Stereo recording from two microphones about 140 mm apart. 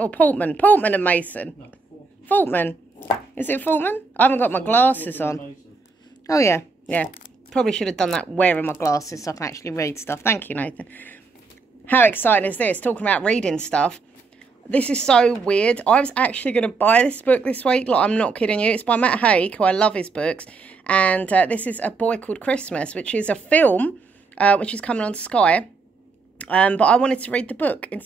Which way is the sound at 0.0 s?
10° left (ahead or behind).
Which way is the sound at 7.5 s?
5° left (ahead or behind).